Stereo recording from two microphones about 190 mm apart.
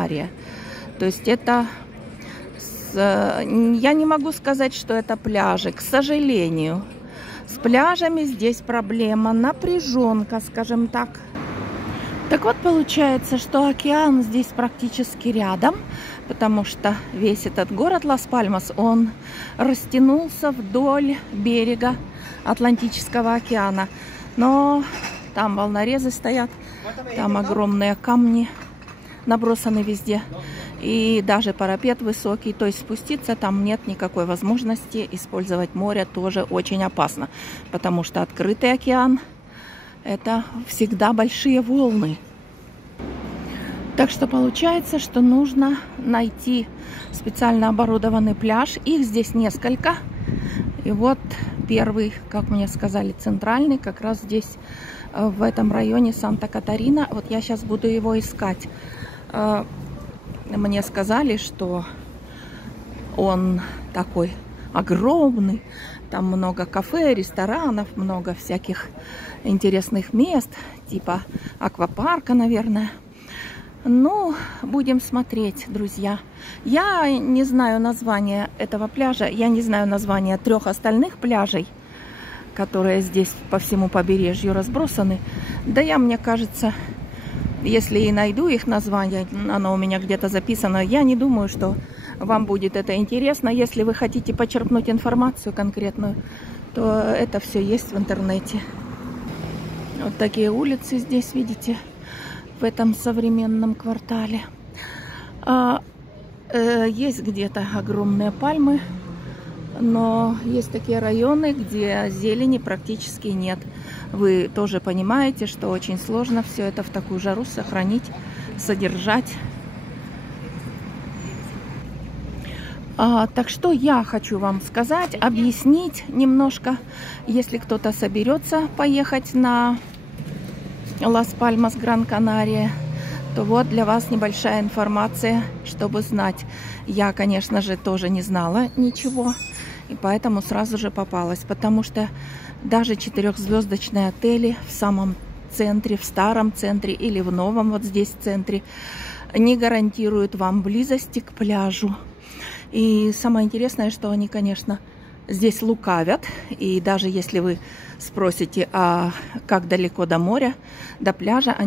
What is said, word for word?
То есть это, я не могу сказать, что это пляжи, к сожалению. С пляжами здесь проблема, напряженка, скажем так. Так вот, получается, что океан здесь практически рядом, потому что весь этот город Лас-Пальмас, он растянулся вдоль берега Атлантического океана. Но там волнорезы стоят, там огромные камни набросаны везде. И даже парапет высокий, то есть спуститься там нет никакой возможности. Использовать море тоже очень опасно, потому что открытый океан – это всегда большие волны. Так что получается, что нужно найти специально оборудованный пляж. Их здесь несколько. И вот первый, как мне сказали, центральный, как раз здесь, в этом районе Санта-Катарина. Вот я сейчас буду его искать. Мне сказали, что он такой огромный. Там много кафе, ресторанов, много всяких интересных мест, типа аквапарка, наверное. Ну, будем смотреть, друзья. Я не знаю название этого пляжа, я не знаю название трех остальных пляжей, которые здесь по всему побережью разбросаны. Да я, мне кажется, если и найду их название, оно у меня где-то записано, я не думаю, что вам будет это интересно. Если вы хотите почерпнуть информацию конкретную, то это все есть в интернете. Вот такие улицы здесь, видите, в этом современном квартале. А, э, есть где-то огромные пальмы, но есть такие районы, где зелени практически нет. Вы тоже понимаете, что очень сложно все это в такую жару сохранить, содержать. А, так что я хочу вам сказать, объяснить немножко, если кто-то соберется поехать на Лас-Пальмас, Гран-Канария, то вот для вас небольшая информация, чтобы знать. Я, конечно же, тоже не знала ничего, и поэтому сразу же попалась, потому что даже четырехзвездочные отели в самом центре, в старом центре или в новом вот здесь центре не гарантируют вам близости к пляжу. И самое интересное, что они, конечно, здесь лукавят. И даже если вы спросите, а как далеко до моря, до пляжа, они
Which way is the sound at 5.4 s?
Centre (ahead or behind).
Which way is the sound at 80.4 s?
25° left (ahead or behind).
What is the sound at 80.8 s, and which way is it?
A woman's voice, 10° left (ahead or behind).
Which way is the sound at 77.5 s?
15° left (ahead or behind).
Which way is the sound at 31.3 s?
5° left (ahead or behind).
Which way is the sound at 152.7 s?
40° left (ahead or behind).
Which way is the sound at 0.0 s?
5° right (ahead or behind).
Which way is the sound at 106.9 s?
10° left (ahead or behind).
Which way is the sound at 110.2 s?
20° right (ahead or behind).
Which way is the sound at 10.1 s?
10° right (ahead or behind).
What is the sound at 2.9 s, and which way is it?
Speech, centre (ahead or behind).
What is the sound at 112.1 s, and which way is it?
Speech, 45° left (ahead or behind).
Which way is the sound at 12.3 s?
Centre (ahead or behind).